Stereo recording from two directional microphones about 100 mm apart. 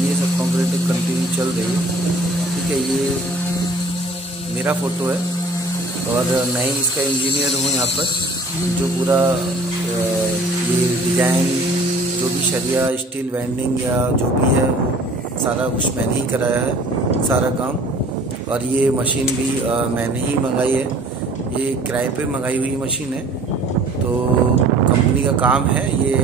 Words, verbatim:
ये सब competitive continue चल रही है, ठीक है। ये मेरा फ़ोटो है और मैं ही इसका इंजीनियर हूँ यहाँ पर, जो पूरा ये डिज़ाइन जो भी शरिया स्टील वेल्डिंग या जो भी है सारा कुछ मैंने ही कराया है सारा काम। और ये मशीन भी आ, मैंने ही मंगाई है, ये किराए पे मंगाई हुई मशीन है, तो कंपनी का काम है ये।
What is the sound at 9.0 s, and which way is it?
Mantra, 20° right (ahead or behind).